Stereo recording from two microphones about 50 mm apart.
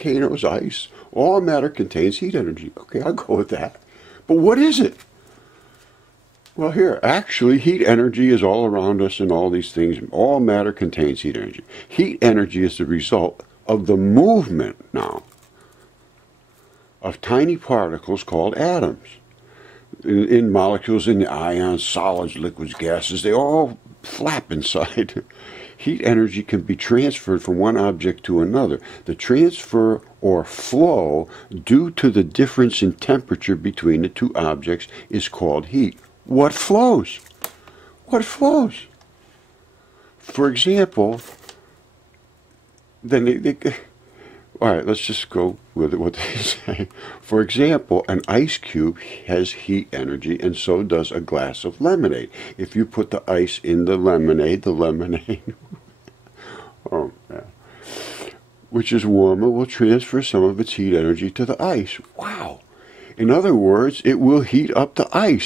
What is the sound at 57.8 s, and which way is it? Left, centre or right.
Speech, left.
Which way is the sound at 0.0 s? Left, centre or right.
Left.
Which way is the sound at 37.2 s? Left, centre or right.
Centre.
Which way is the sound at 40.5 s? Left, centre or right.
Left.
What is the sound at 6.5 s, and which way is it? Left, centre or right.
Speech, left.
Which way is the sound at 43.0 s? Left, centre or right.
Left.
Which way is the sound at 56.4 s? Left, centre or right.
Left.